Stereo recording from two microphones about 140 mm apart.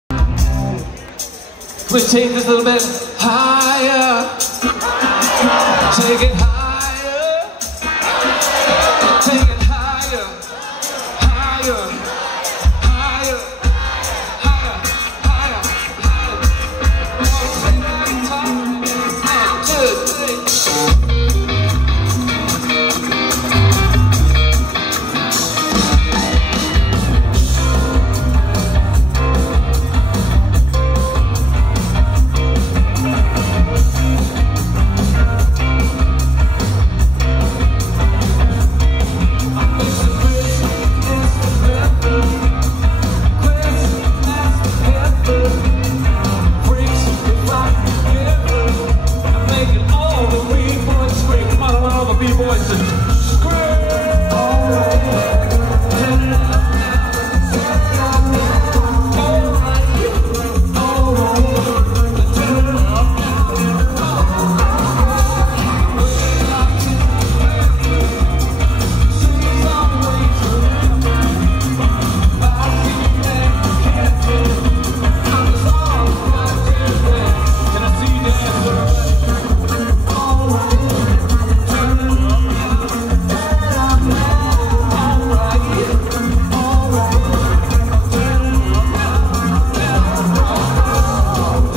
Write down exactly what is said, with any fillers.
We take this a little bit higher. Take it higher. Take it higher. Higher. Higher. Higher. Higher. Higher. One, two, three.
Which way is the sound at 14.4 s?
45° right (ahead or behind).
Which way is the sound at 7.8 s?
45° right (ahead or behind).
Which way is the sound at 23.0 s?
40° right (ahead or behind).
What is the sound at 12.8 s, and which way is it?
Music, 50° right (ahead or behind).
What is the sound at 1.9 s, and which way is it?
Music, 45° right (ahead or behind).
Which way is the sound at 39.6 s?
45° right (ahead or behind).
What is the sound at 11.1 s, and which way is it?
Music, 45° right (ahead or behind).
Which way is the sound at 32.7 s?
40° right (ahead or behind).